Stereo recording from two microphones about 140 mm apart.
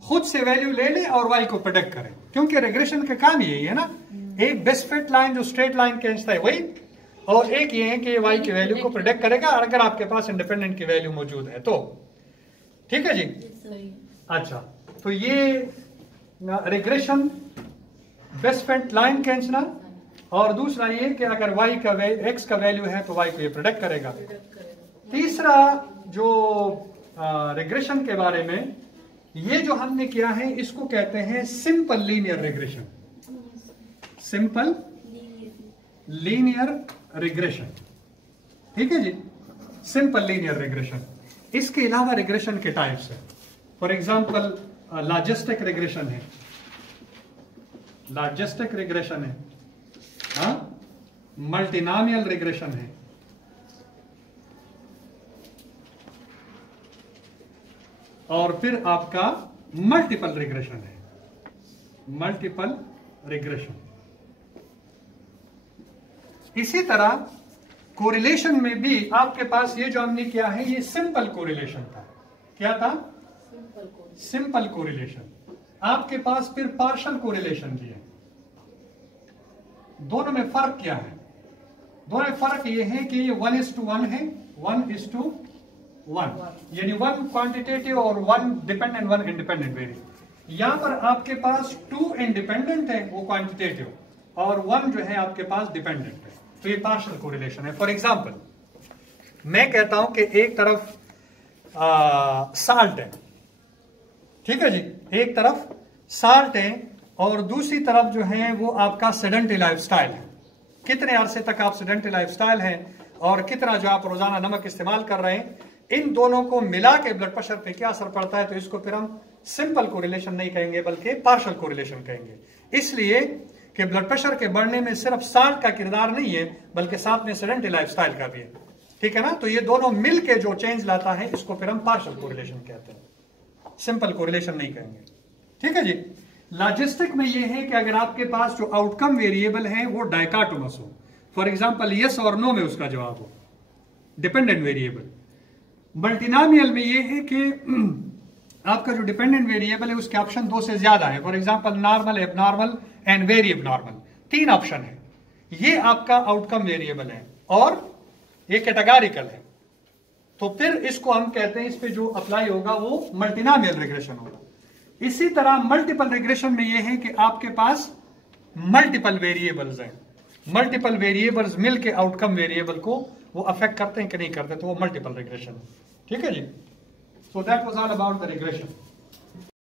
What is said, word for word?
खुद से वैल्यू ले ले और वाई को प्रेडिक्ट करें, क्योंकि रिग्रेशन का काम यही है ना, एक बेस्ट फिट लाइन जो स्ट्रेट लाइन खींचता है वही, और एक ये है कि वाई की वैल्यू को प्रेडिक्ट करेगा अगर आपके पास इंडिपेंडेंट की वैल्यू मौजूद है तो। ठीक है जी। अच्छा, तो ये रिग्रेशन, बेस्ट फिट लाइन खींचना, और दूसरा ये कि अगर y का x का वैल्यू है तो y को ये प्रेडिक्ट करेगा। तीसरा जो रिग्रेशन के बारे में ये जो हमने किया है इसको कहते हैं simple linear regression. Simple linear regression, ठीक है जी, सिंपल लीनियर रिग्रेशन। इसके अलावा रिग्रेशन के टाइप्स है, फॉर एग्जांपल लॉजिस्टिक रिग्रेशन है, लॉजिस्टिक रिग्रेशन है, हाँ, मल्टीनॉमियल रिग्रेशन है, और फिर आपका मल्टीपल रिग्रेशन है, मल्टीपल रिग्रेशन। इसी तरह कोरिलेशन में भी आपके पास ये जो हमने किया है ये सिंपल कोरिलेशन था। क्या था? Simple correlation. आपके पास फिर पार्शियल कोरिलेशन भी है। दोनों में फर्क क्या है? दोनों में फर्क ये है कि ये वन इज टू वन है, वन इज टू वन, यानी वन क्वांटिटेटिव और one dependent, one independent variable. यहां पर आपके पास टू इंडिपेंडेंट है वो क्वांटिटेटिव, और वन जो है आपके पास डिपेंडेंट है, तो ये पार्शियल कोरिलेशन है। फॉर एग्जांपल मैं कहता हूं कि एक तरफ साल्ट है, ठीक है जी, एक तरफ साल्ट है और दूसरी तरफ जो है वो आपका सेडेंटरी लाइफस्टाइल है। कितने अरसे तक आप सेडेंटरी लाइफस्टाइल है और कितना जो आप रोजाना नमक इस्तेमाल कर रहे हैं, इन दोनों को मिला के ब्लड प्रेशर पे क्या असर पड़ता है, तो इसको फिर हम सिंपल कोरिलेशन नहीं कहेंगे बल्कि पार्शियल कोरिलेशन कहेंगे। इसलिए कि ब्लड प्रेशर के बढ़ने में सिर्फ साल्ट का किरदार नहीं है बल्कि साथ में सेडेंटरी लाइफस्टाइल का भी है, ठीक है ना। तो ये दोनों मिलके जो चेंज लाता है इसको फिर हम पार्शियल कोरिलेशन कहते हैं, सिंपल कोरिलेशन नहीं कहेंगे, ठीक है जी। लॉजिस्टिक में ये है कि अगर आपके पास जो आउटकम वेरिएबल है वो डाइकोटोमस हो, फॉर एग्जांपल यस और नो में उसका जवाब हो, डिपेंडेंट वेरिएबल। मल्टीनॉमियल में ये है कि आपका जो डिपेंडेंट वेरिएबल है उसके ऑप्शन दो से ज्यादा है, for example normal, abnormal and very abnormal, तीन ऑप्शन है। ये आपका आउटकम वेरिएबल है और ये कैटेगोरिकल है, तो फिर इसको हम कहते हैं, इस पे जो अप्लाई होगा वो मल्टीनॉमियल रिग्रेशन होगा। इसी तरह मल्टीपल रिग्रेशन में ये है कि आपके पास मल्टीपल वेरिएबल्स हैं, मल्टीपल वेरिएबल्स मिलके आउटकम वेरिएबल को वो अफेक्ट करते हैं कि नहीं करते, तो वो मल्टीपल रिग्रेशन है, ठीक है जी। So that was all about the regression.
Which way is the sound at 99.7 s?
20° left (ahead or behind).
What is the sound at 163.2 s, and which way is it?
A man's voice, 15° left (ahead or behind).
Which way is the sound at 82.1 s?
5° right (ahead or behind).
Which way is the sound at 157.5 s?
5° left (ahead or behind).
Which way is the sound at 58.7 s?
15° left (ahead or behind).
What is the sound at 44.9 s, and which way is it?
A man's voice, 10° left (ahead or behind).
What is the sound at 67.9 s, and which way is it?
A man's voice, 25° left (ahead or behind).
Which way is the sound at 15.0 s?
10° left (ahead or behind).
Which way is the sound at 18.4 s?
10° left (ahead or behind).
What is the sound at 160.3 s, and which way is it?
Speech, 10° left (ahead or behind).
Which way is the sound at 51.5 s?
20° left (ahead or behind).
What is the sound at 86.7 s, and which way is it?
A man's voice, 10° right (ahead or behind).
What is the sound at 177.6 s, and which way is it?
A man's voice, 25° right (ahead or behind).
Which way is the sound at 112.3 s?
20° left (ahead or behind).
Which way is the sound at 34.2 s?
10° left (ahead or behind).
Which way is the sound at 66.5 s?
15° left (ahead or behind).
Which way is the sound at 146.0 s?
15° left (ahead or behind).